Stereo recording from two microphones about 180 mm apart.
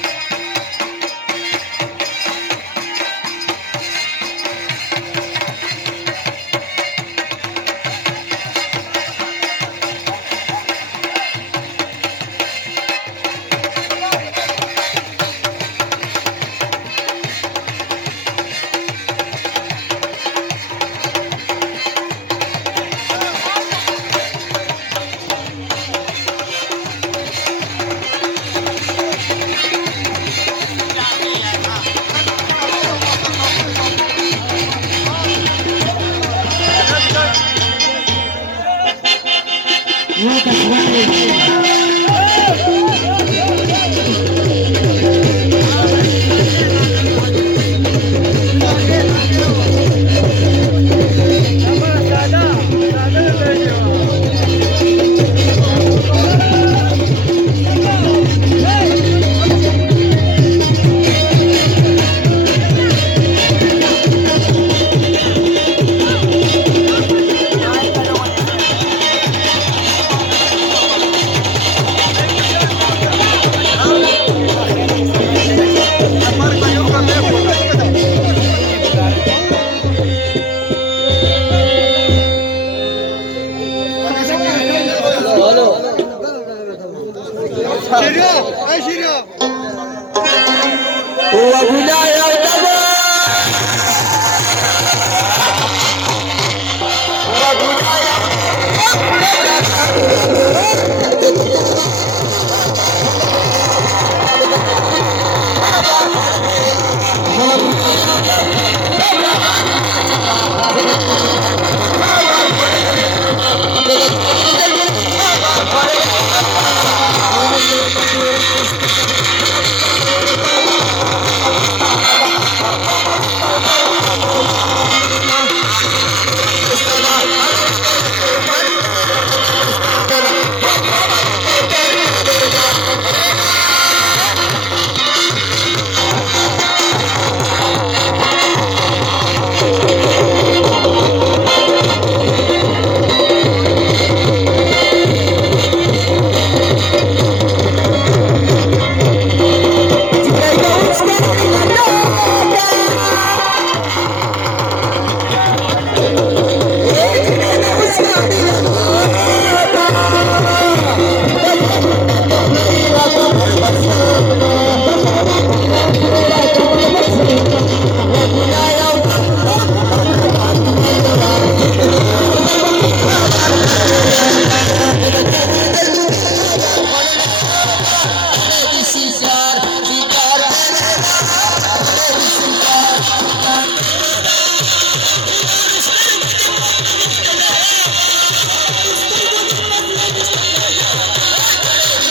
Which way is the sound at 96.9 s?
5° left (ahead or behind).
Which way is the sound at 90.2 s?
15° right (ahead or behind).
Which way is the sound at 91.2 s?
15° right (ahead or behind).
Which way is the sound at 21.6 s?
40° left (ahead or behind).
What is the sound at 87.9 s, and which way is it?
A man's voice, 65° left (ahead or behind).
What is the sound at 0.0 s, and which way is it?
Music, 60° left (ahead or behind).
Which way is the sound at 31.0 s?
30° left (ahead or behind).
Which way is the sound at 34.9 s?
50° right (ahead or behind).